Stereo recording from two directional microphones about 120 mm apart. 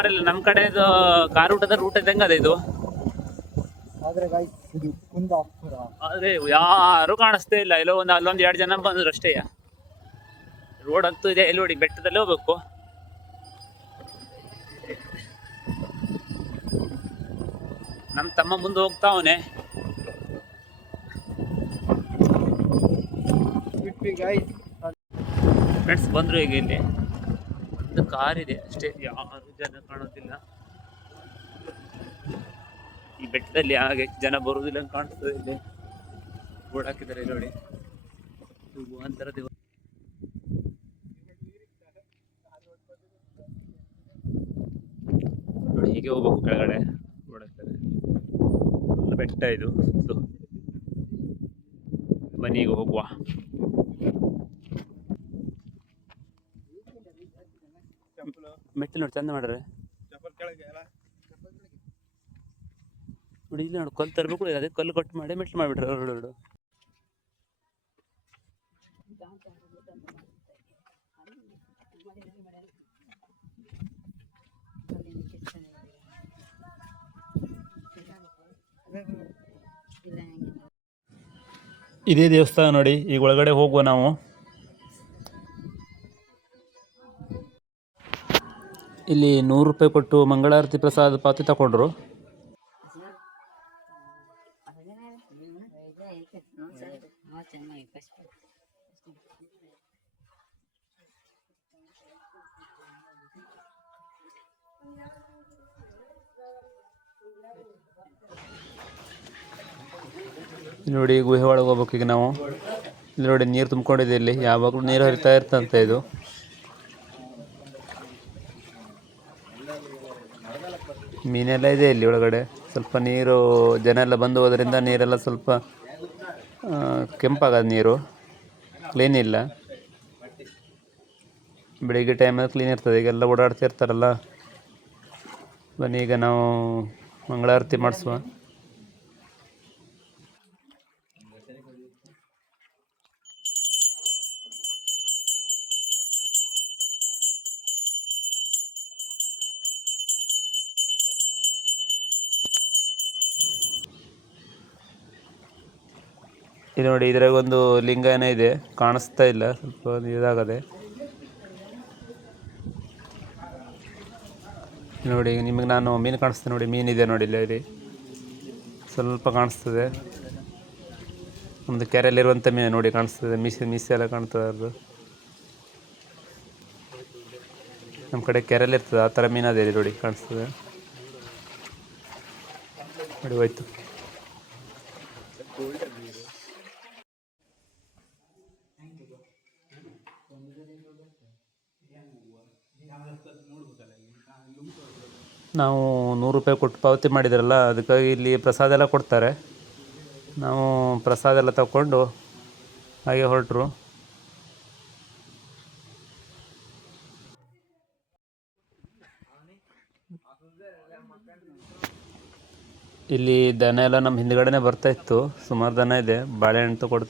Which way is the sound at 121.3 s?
25° right (ahead or behind).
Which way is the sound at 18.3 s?
35° right (ahead or behind).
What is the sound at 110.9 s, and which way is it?
Speech, 35° right (ahead or behind).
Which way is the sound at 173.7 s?
25° right (ahead or behind).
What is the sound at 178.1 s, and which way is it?
Speech, 20° right (ahead or behind).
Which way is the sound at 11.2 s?
15° right (ahead or behind).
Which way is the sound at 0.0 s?
20° right (ahead or behind).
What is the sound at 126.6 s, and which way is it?
Speech, 30° right (ahead or behind).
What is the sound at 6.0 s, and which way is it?
Speech, 35° right (ahead or behind).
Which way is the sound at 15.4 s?
30° left (ahead or behind).